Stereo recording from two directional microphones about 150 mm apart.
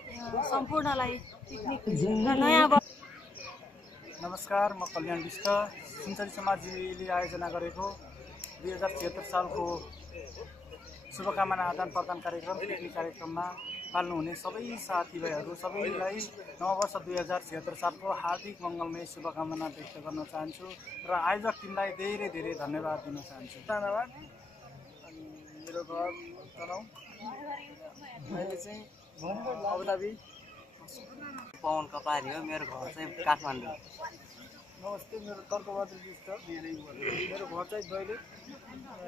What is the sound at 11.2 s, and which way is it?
Speech, 5° left (ahead or behind).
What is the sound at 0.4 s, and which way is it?
Speech, 30° left (ahead or behind).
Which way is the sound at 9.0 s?
10° left (ahead or behind).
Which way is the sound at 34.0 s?
20° right (ahead or behind).